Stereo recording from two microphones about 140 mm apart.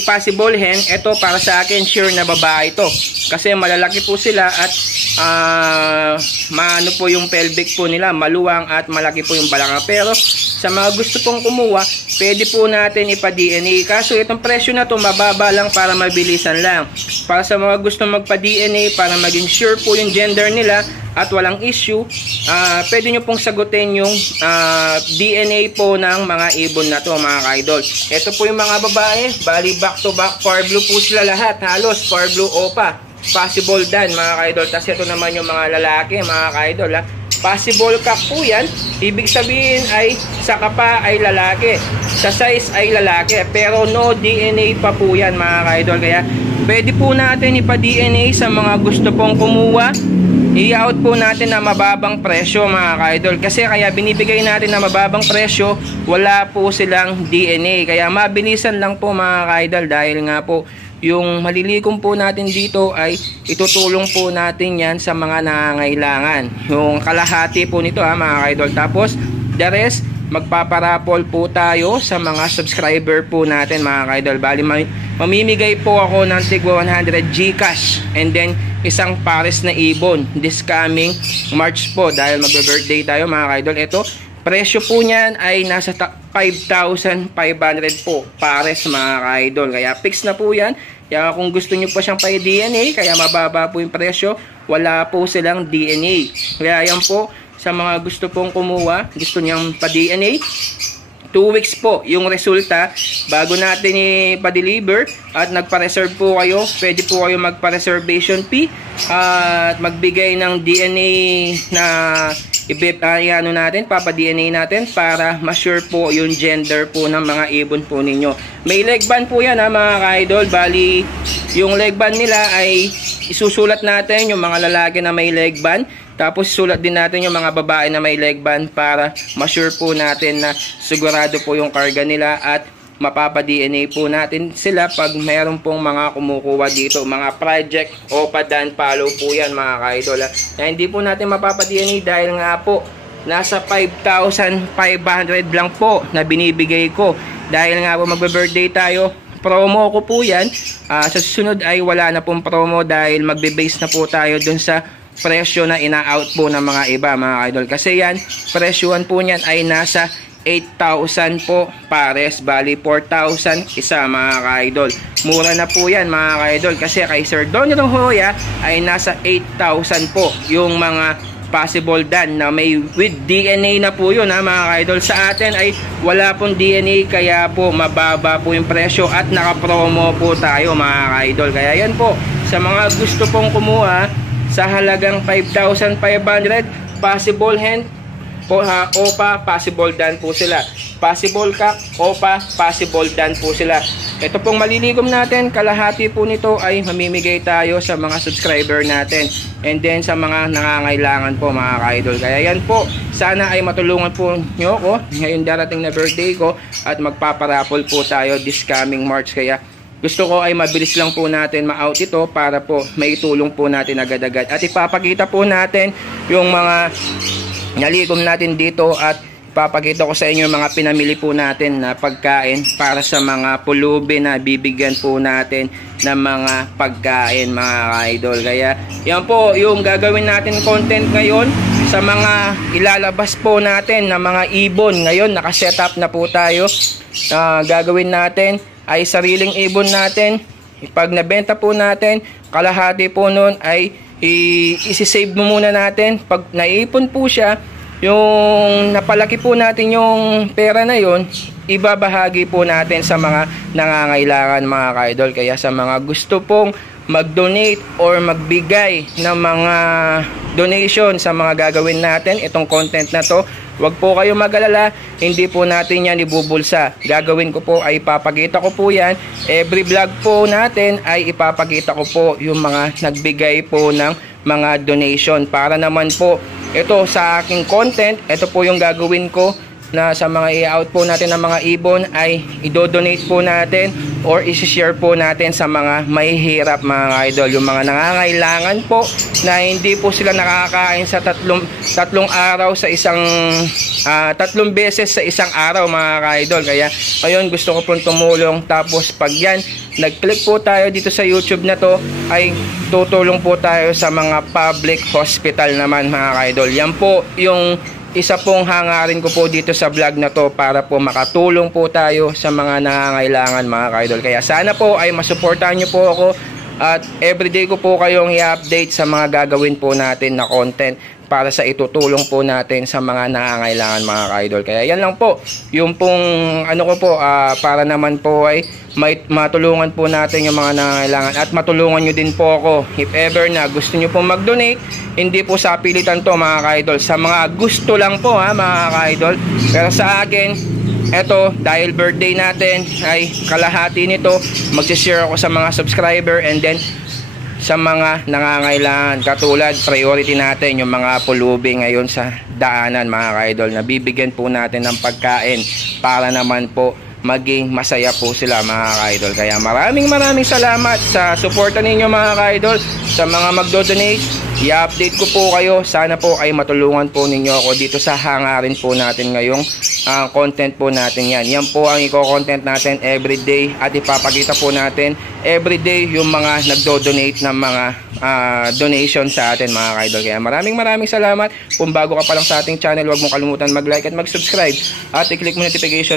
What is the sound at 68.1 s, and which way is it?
Speech, 5° left (ahead or behind).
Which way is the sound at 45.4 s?
10° left (ahead or behind).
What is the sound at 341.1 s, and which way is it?
A man's voice, 10° left (ahead or behind).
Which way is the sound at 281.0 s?
30° right (ahead or behind).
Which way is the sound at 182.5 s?
10° left (ahead or behind).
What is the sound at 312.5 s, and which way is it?
Speech, 5° right (ahead or behind).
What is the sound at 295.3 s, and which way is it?
A man's voice, 10° left (ahead or behind).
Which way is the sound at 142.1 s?
15° left (ahead or behind).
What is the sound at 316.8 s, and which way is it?
A man's voice, 10° left (ahead or behind).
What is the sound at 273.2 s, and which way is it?
Speech, 10° left (ahead or behind).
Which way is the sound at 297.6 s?
10° right (ahead or behind).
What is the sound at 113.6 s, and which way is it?
A man's voice, 10° left (ahead or behind).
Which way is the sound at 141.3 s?
20° right (ahead or behind).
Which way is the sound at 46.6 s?
10° left (ahead or behind).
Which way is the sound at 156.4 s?
15° right (ahead or behind).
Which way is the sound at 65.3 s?
5° left (ahead or behind).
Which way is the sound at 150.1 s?
10° left (ahead or behind).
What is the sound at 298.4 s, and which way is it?
A man's voice, 5° left (ahead or behind).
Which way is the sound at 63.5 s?
5° left (ahead or behind).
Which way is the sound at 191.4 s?
5° left (ahead or behind).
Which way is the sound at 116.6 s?
5° left (ahead or behind).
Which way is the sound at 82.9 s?
5° left (ahead or behind).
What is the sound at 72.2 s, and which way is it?
Speech, centre (ahead or behind).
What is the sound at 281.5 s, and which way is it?
Speech, 5° left (ahead or behind).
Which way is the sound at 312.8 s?
5° left (ahead or behind).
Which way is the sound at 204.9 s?
10° left (ahead or behind).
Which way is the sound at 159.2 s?
5° left (ahead or behind).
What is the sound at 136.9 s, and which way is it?
Speech, 10° left (ahead or behind).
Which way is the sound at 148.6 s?
10° left (ahead or behind).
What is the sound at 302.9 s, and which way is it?
A man's voice, 10° left (ahead or behind).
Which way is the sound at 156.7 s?
5° left (ahead or behind).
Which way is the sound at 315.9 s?
10° right (ahead or behind).